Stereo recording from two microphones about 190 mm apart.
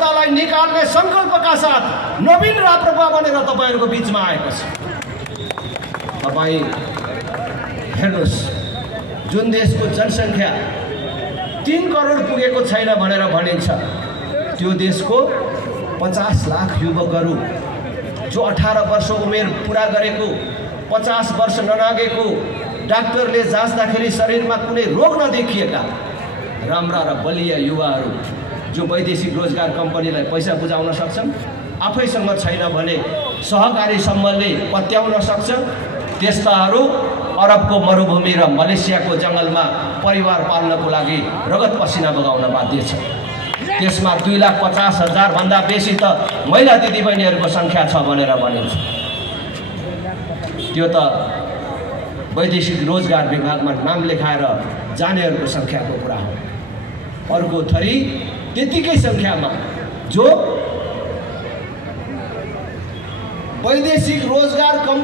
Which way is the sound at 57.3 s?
40° right (ahead or behind).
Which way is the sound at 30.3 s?
45° right (ahead or behind).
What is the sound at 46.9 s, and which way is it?
A man's voice, 35° right (ahead or behind).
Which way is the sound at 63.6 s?
40° right (ahead or behind).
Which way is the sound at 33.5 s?
40° right (ahead or behind).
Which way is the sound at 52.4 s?
35° right (ahead or behind).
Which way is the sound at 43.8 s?
35° right (ahead or behind).